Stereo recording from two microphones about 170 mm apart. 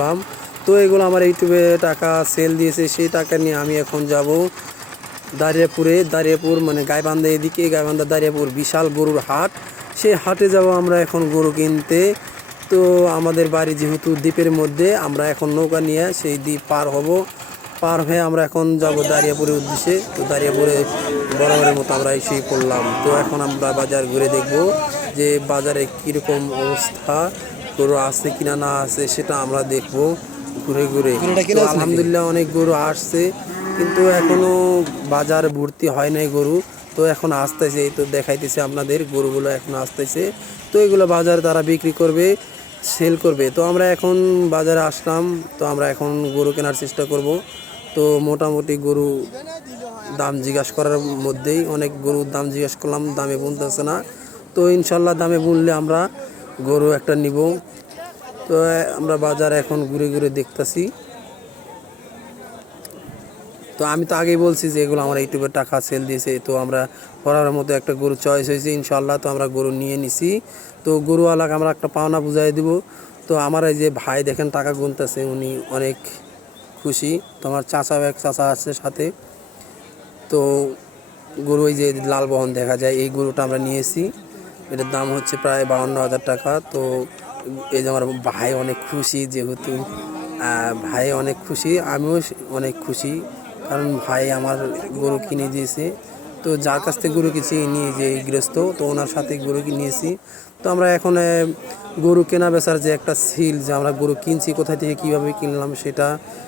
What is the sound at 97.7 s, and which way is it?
Speech, 15° right (ahead or behind).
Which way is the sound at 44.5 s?
15° right (ahead or behind).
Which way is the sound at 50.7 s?
Centre (ahead or behind).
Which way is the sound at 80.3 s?
5° left (ahead or behind).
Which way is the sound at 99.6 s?
40° left (ahead or behind).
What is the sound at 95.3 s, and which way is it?
Speech, 45° left (ahead or behind).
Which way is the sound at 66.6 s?
10° right (ahead or behind).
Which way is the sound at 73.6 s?
5° left (ahead or behind).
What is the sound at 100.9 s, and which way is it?
A man's voice, 5° left (ahead or behind).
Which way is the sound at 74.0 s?
10° right (ahead or behind).